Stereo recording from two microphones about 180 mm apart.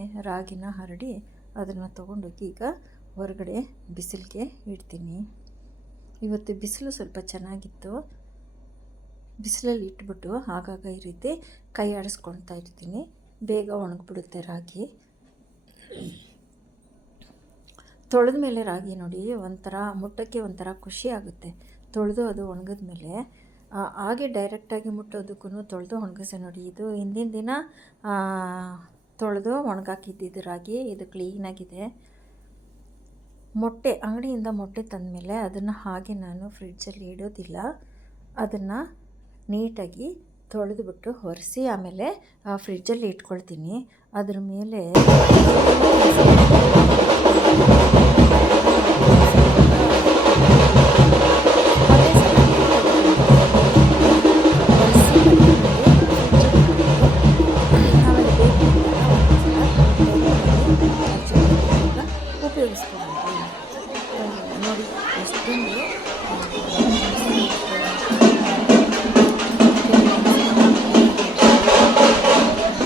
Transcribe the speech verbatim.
ರಾಗಿನ ಹರಡಿ ಅದನ್ನು ತೊಗೊಂಡೋಗಿ ಈಗ ಹೊರಗಡೆ ಬಿಸಿಲಿಗೆ ಇಡ್ತೀನಿ. ಇವತ್ತು ಬಿಸಿಲು ಸ್ವಲ್ಪ ಚೆನ್ನಾಗಿತ್ತು. ಬಿಸಿಲಲ್ಲಿ ಇಟ್ಬಿಟ್ಟು ಆಗಾಗ ಈ ರೀತಿ ಕೈ ಆಡಿಸ್ಕೊಳ್ತಾ ಇರ್ತೀನಿ. ಬೇಗ ಒಣಗಿಬಿಡುತ್ತೆ ರಾಗಿ. ತೊಳೆದ ಮೇಲೆ ರಾಗಿ ನೋಡಿ ಒಂಥರ ಮುಟ್ಟಕ್ಕೆ ಒಂಥರ ಖುಷಿ ಆಗುತ್ತೆ. ತೊಳೆದು ಅದು ಒಣಗಿದ ಮೇಲೆ ಹಾಗೆ ಡೈರೆಕ್ಟಾಗಿ ಮುಟ್ಟೋದಕ್ಕೂ ತೊಳೆದು ಒಣಗಿಸೆ ನೋಡಿ. ಇದು ಹಿಂದಿನ ದಿನ ತೊಳೆದು ಒಣಗಾಕಿದ್ದಿದ್ದು ರಾಗಿ. ಇದು ಕ್ಲೀನಾಗಿದೆ. ಮೊಟ್ಟೆ ಅಂಗಡಿಯಿಂದ ಮೊಟ್ಟೆ ತಂದಮೇಲೆ ಅದನ್ನು ಹಾಗೆ ನಾನು ಫ್ರಿಡ್ಜಲ್ಲಿ ಇಡೋದಿಲ್ಲ. ಅದನ್ನು ನೀಟಾಗಿ ತೊಳೆದುಬಿಟ್ಟು ಒರೆಸಿ ಆಮೇಲೆ ಫ್ರಿಡ್ಜಲ್ಲಿ ಇಟ್ಕೊಳ್ತೀನಿ. ಅದ್ರ ಮೇಲೆ ನೋಡಿ ಎಷ್ಟೊಂದು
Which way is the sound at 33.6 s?
5° right (ahead or behind).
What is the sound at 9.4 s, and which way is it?
A woman's voice, 20° right (ahead or behind).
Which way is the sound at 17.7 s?
15° right (ahead or behind).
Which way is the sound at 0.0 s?
10° right (ahead or behind).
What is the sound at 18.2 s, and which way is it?
A woman's voice, 15° right (ahead or behind).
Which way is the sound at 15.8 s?
25° right (ahead or behind).